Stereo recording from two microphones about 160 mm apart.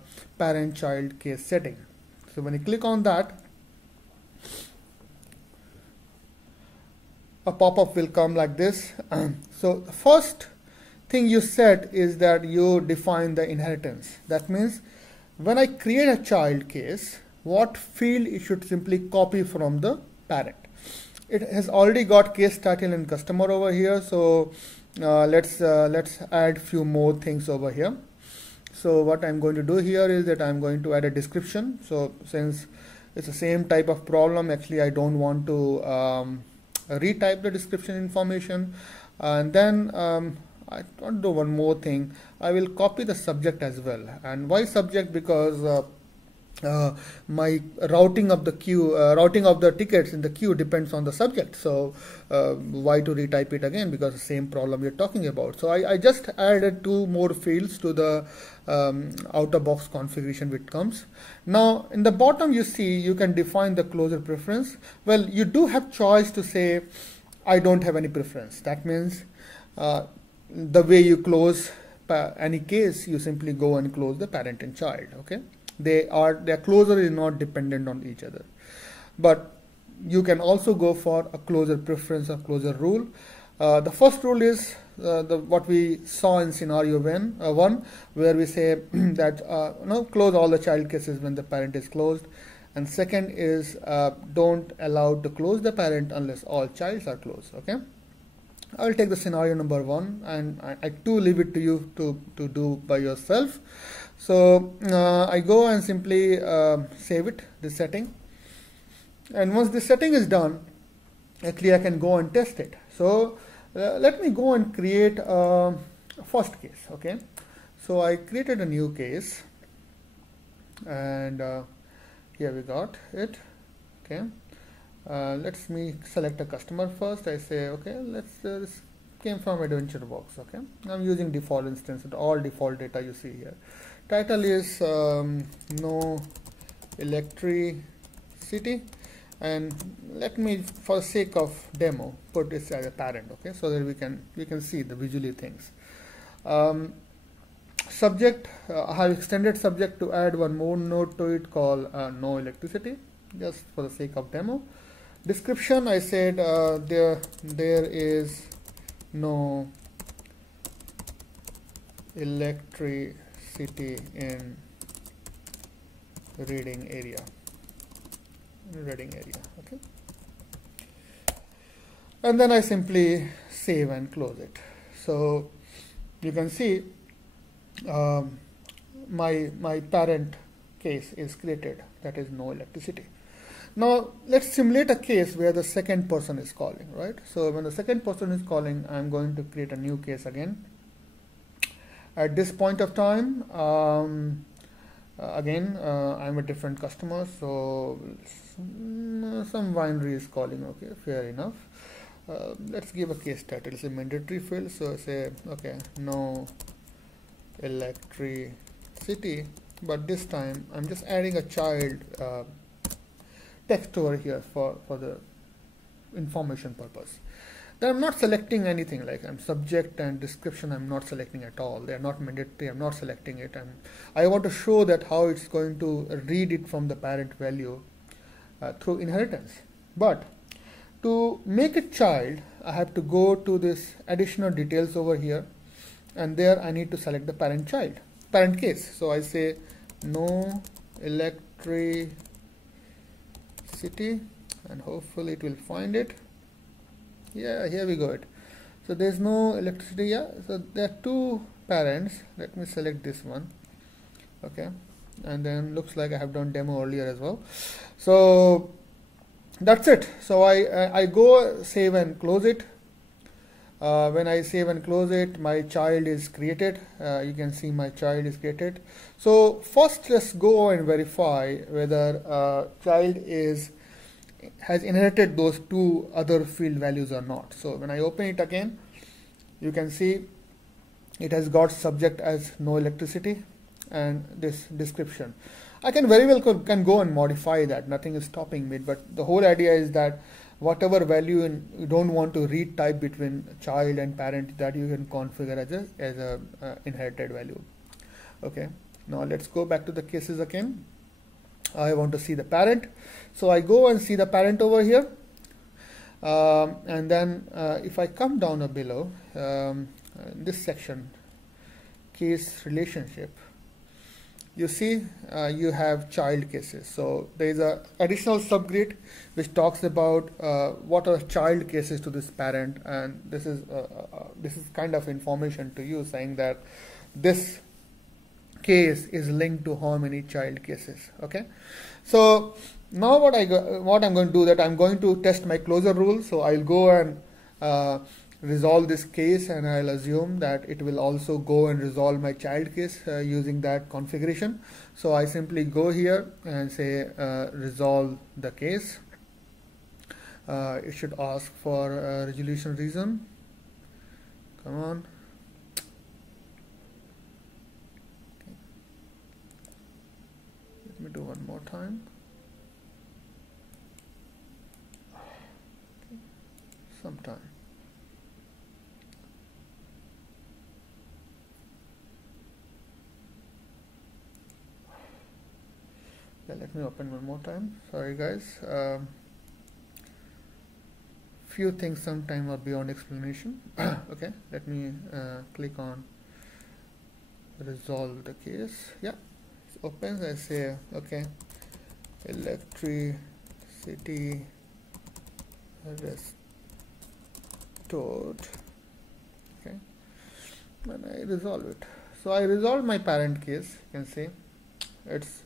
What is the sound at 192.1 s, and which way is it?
Speech, 5° left (ahead or behind).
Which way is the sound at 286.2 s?
5° left (ahead or behind).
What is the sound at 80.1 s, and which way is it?
Speech, centre (ahead or behind).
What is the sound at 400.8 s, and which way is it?
Speech, 5° left (ahead or behind).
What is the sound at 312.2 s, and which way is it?
Speech, 5° left (ahead or behind).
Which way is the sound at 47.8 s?
Centre (ahead or behind).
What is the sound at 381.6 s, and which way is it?
Speech, 5° left (ahead or behind).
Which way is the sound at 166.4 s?
5° left (ahead or behind).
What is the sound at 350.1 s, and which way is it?
Speech, 5° left (ahead or behind).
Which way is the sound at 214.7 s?
10° left (ahead or behind).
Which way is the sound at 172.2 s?
5° left (ahead or behind).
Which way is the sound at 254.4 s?
5° left (ahead or behind).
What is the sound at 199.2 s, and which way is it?
Speech, 5° left (ahead or behind).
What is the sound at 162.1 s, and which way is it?
Speech, 5° left (ahead or behind).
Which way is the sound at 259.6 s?
5° left (ahead or behind).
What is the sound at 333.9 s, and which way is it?
Speech, 10° left (ahead or behind).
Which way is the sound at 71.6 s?
5° left (ahead or behind).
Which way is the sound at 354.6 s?
10° left (ahead or behind).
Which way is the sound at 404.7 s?
5° left (ahead or behind).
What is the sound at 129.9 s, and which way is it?
Speech, 15° left (ahead or behind).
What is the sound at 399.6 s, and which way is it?
Speech, 5° left (ahead or behind).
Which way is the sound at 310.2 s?
10° left (ahead or behind).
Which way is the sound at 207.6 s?
Centre (ahead or behind).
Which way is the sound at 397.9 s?
Centre (ahead or behind).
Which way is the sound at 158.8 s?
5° left (ahead or behind).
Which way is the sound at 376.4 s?
10° left (ahead or behind).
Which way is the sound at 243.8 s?
Centre (ahead or behind).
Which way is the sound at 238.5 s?
Centre (ahead or behind).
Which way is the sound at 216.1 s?
5° left (ahead or behind).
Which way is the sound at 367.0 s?
5° left (ahead or behind).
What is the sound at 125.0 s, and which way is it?
Speech, 5° left (ahead or behind).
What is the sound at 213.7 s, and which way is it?
Speech, 5° left (ahead or behind).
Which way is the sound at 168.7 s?
5° left (ahead or behind).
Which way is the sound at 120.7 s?
5° left (ahead or behind).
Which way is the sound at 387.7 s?
10° left (ahead or behind).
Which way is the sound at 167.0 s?
5° left (ahead or behind).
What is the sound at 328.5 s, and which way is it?
Speech, 5° right (ahead or behind).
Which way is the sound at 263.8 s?
5° left (ahead or behind).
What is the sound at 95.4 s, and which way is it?
Speech, 10° left (ahead or behind).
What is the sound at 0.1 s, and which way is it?
Speech, centre (ahead or behind).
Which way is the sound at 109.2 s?
5° left (ahead or behind).